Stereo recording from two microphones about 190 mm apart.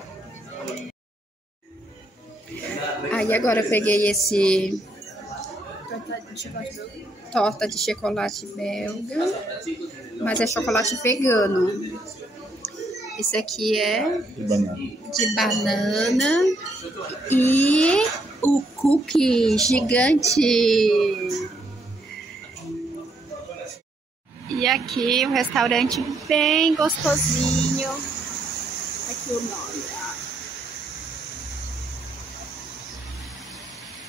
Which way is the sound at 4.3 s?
5° left (ahead or behind).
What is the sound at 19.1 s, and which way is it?
Speech, 5° left (ahead or behind).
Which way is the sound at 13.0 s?
Centre (ahead or behind).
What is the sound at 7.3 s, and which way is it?
A woman's voice, centre (ahead or behind).